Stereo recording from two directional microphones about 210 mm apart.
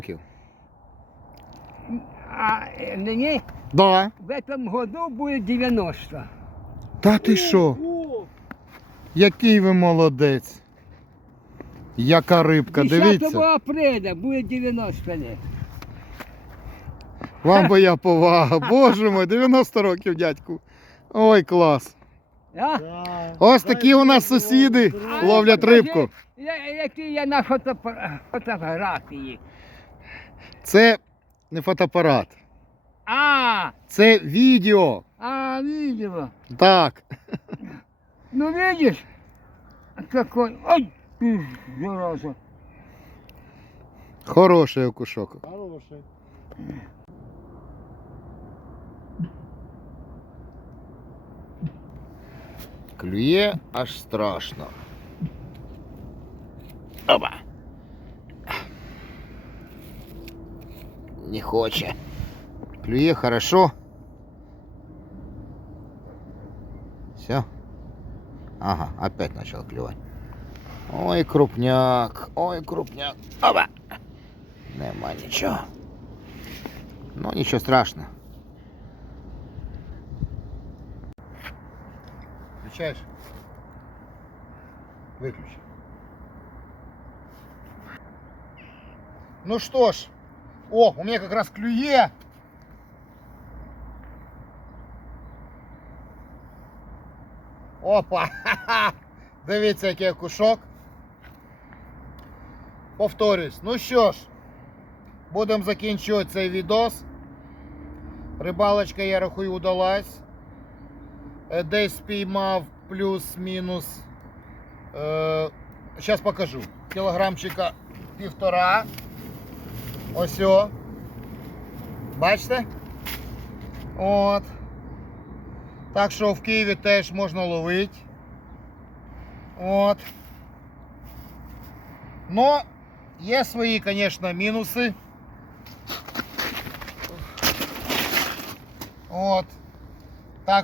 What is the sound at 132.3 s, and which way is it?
Speech, 5° right (ahead or behind).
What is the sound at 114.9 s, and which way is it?
Speech, 5° right (ahead or behind).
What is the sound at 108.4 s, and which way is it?
Speech, centre (ahead or behind).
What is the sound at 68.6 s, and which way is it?
Speech, 5° right (ahead or behind).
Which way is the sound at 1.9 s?
15° right (ahead or behind).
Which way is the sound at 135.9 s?
20° right (ahead or behind).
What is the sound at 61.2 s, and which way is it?
Speech, centre (ahead or behind).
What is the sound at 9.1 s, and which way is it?
A man's voice, 10° right (ahead or behind).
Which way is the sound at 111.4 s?
5° right (ahead or behind).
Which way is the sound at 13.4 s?
35° right (ahead or behind).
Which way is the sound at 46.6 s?
10° right (ahead or behind).